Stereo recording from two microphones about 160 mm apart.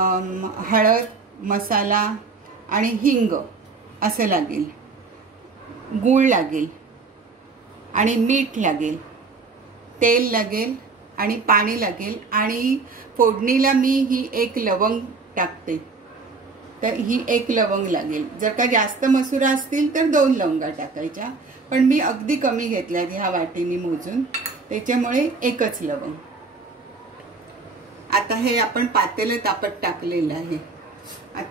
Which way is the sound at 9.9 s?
60° right (ahead or behind).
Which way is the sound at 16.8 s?
55° right (ahead or behind).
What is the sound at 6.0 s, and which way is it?
A woman's voice, 50° right (ahead or behind).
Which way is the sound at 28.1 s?
80° right.